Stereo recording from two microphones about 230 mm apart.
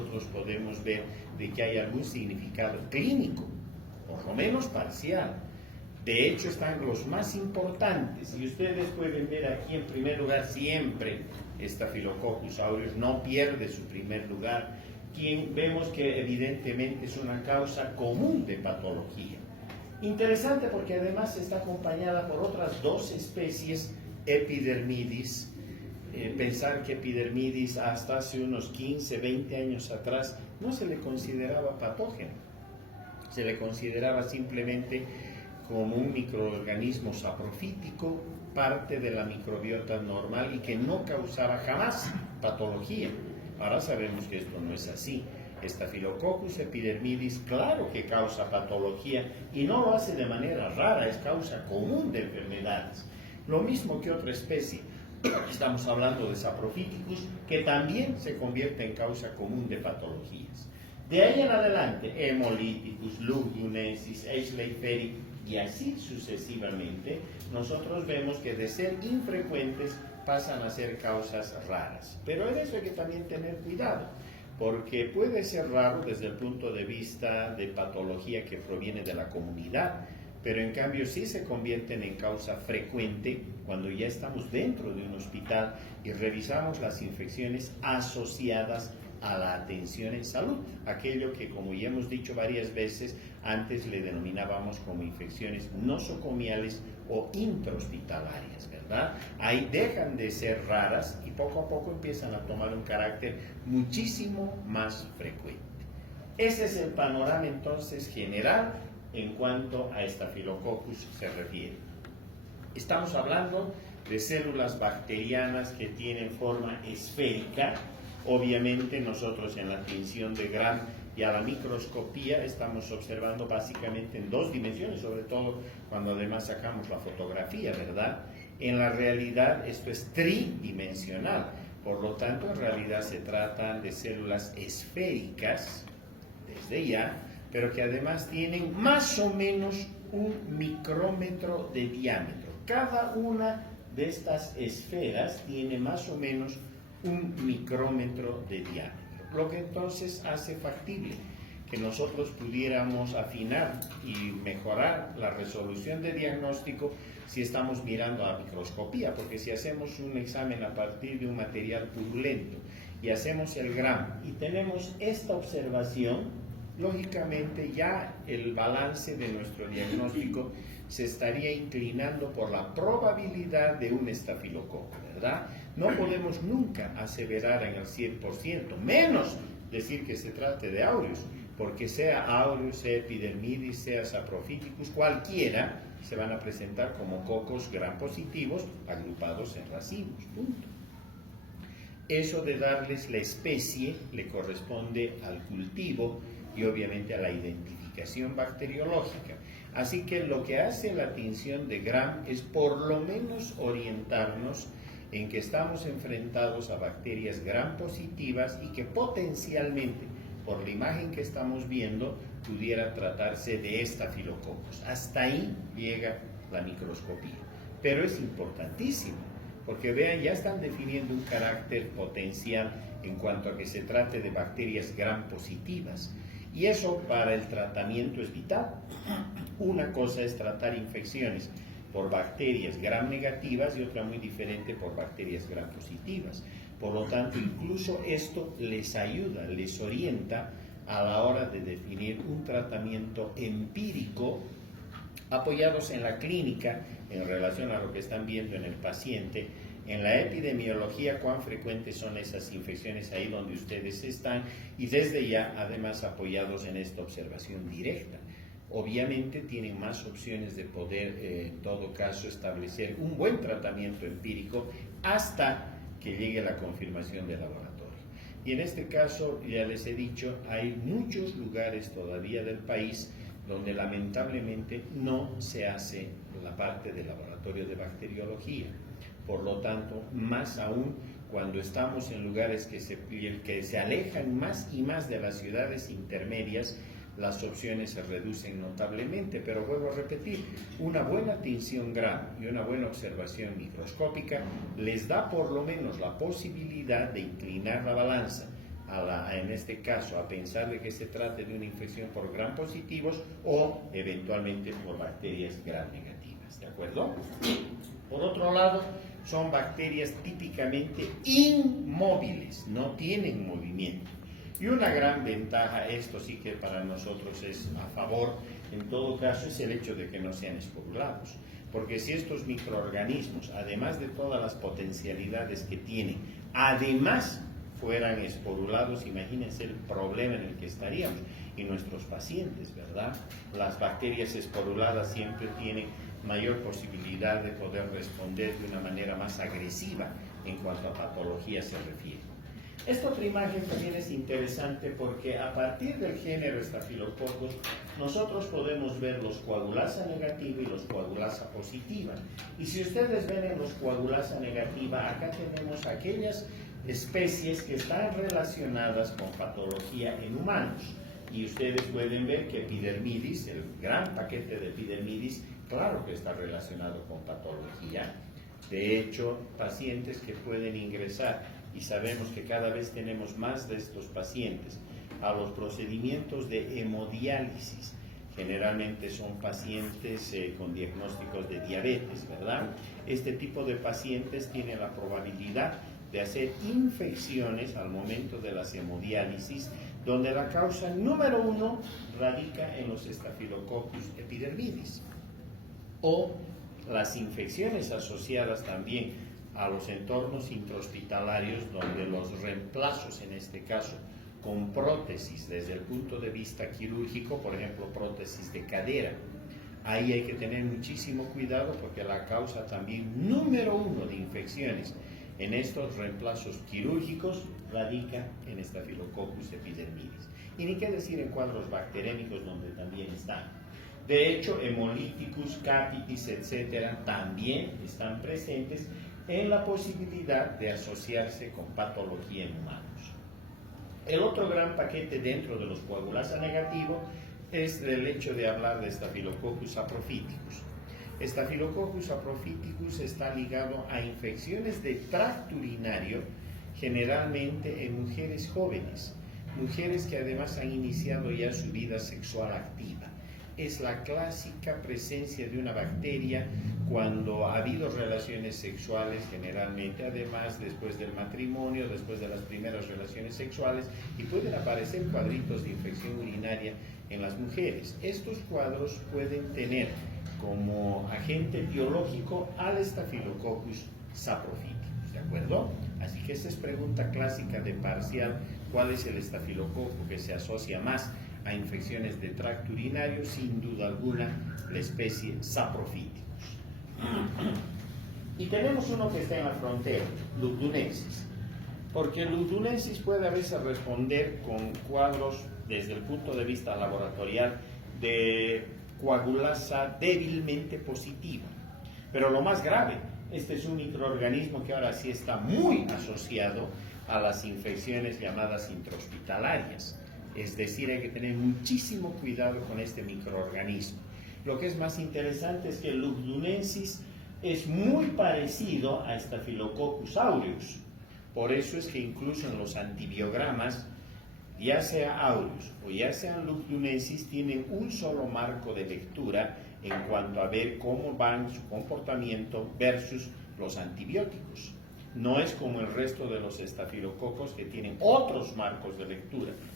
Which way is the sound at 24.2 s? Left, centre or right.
Right.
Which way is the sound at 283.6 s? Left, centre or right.
Right.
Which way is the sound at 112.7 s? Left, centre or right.
Right.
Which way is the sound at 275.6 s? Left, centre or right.
Right.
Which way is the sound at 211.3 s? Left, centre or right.
Right.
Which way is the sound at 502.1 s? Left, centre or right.
Right.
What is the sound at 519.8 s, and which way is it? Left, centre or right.
Speech, right.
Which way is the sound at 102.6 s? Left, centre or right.
Right.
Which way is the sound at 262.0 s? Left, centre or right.
Right.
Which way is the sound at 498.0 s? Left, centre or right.
Right.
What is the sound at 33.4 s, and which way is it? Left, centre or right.
Speech, right.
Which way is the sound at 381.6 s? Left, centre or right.
Right.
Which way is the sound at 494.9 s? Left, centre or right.
Right.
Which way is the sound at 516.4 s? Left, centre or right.
Right.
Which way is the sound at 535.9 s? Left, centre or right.
Right.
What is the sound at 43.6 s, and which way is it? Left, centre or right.
Speech, right.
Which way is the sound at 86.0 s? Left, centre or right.
Right.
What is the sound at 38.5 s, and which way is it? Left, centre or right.
Speech, right.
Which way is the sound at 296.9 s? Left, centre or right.
Right.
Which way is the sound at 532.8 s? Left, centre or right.
Right.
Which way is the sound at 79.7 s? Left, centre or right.
Right.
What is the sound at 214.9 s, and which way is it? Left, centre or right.
Speech, right.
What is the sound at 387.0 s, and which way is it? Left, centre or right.
Speech, right.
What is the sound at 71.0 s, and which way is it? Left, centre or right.
Speech, right.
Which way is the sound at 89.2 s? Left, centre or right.
Right.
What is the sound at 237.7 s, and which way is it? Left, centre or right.
Speech, right.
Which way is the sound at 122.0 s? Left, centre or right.
Right.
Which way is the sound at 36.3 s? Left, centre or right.
Right.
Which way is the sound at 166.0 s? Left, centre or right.
Right.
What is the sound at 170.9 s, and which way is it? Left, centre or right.
Speech, right.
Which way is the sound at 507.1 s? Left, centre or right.
Right.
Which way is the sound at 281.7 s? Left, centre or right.
Right.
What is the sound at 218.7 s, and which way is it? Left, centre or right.
Speech, right.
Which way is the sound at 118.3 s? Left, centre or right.
Right.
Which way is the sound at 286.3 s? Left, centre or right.
Right.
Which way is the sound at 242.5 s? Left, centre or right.
Right.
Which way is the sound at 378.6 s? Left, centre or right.
Right.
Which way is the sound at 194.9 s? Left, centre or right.
Right.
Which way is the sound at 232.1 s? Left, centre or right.
Right.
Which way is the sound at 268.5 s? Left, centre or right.
Right.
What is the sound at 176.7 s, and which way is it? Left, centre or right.
Speech, right.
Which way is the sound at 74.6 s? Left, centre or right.
Right.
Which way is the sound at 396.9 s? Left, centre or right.
Right.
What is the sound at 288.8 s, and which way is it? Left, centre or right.
Speech, right.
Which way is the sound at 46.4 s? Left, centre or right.
Right.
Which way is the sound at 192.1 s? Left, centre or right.
Right.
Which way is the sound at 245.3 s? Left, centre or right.
Right.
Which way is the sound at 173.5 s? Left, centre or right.
Right.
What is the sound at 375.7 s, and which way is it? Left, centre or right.
Speech, right.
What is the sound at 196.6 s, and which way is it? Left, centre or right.
Speech, right.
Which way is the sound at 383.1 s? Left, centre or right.
Right.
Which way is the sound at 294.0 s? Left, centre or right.
Right.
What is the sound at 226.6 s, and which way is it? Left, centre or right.
Speech, right.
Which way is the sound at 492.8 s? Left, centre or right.
Right.